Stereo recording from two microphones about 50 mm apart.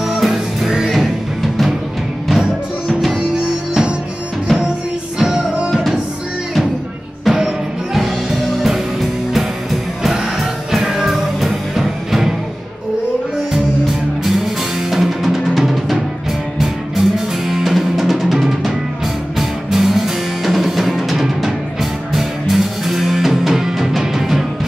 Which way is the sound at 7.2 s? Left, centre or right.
Centre.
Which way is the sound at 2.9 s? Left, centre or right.
Centre.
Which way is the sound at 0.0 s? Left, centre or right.
Centre.